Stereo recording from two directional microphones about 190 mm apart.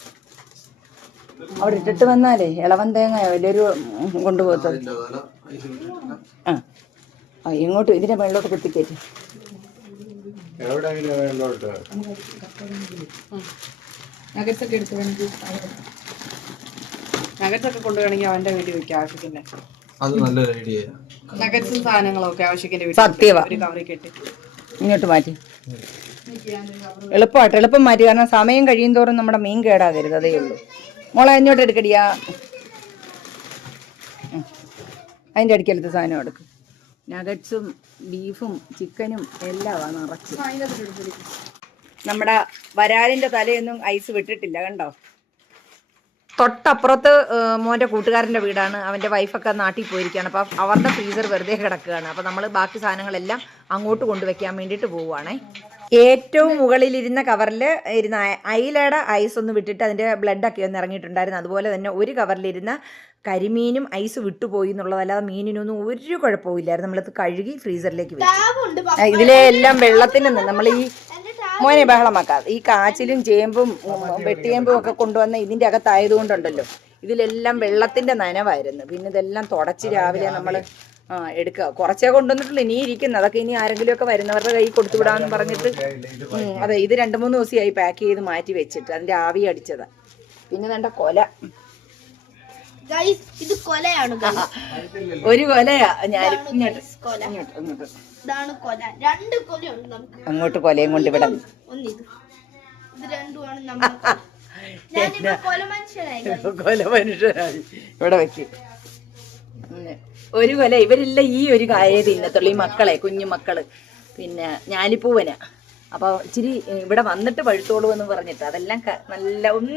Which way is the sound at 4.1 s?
Centre (ahead or behind).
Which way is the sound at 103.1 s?
Centre (ahead or behind).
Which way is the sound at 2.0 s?
15° right (ahead or behind).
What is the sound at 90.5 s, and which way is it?
Speech, 35° left (ahead or behind).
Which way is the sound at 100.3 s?
10° left (ahead or behind).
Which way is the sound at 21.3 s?
45° left (ahead or behind).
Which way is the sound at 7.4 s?
25° left (ahead or behind).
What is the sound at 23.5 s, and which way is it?
Speech, 35° left (ahead or behind).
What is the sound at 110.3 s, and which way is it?
Speech, 5° left (ahead or behind).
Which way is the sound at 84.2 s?
5° right (ahead or behind).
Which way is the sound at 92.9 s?
30° right (ahead or behind).